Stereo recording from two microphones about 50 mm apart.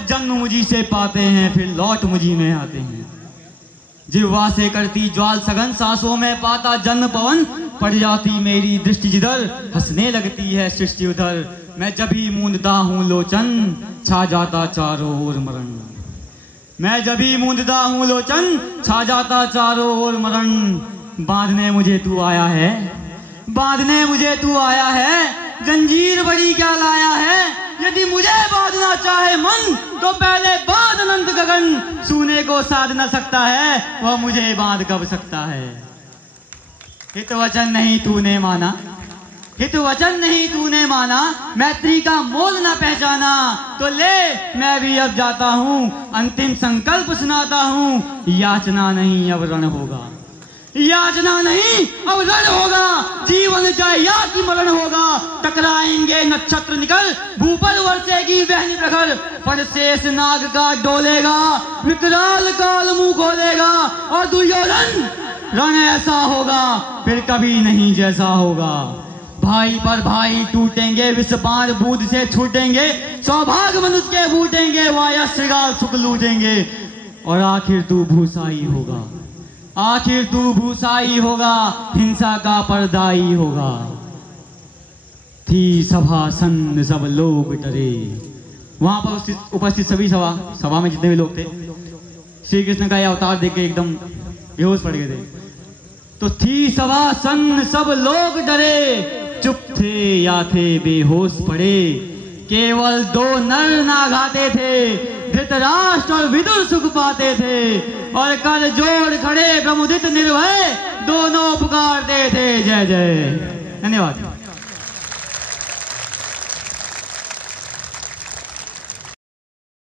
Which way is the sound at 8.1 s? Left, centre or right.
Left.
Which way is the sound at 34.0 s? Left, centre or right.
Right.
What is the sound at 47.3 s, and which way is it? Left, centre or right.
A man's voice, right.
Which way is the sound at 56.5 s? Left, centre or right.
Left.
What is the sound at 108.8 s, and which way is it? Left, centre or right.
A man's voice, left.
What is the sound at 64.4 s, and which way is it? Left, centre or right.
A man's voice, left.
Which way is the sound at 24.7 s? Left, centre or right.
Right.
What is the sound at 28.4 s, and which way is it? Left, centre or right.
A man's voice, right.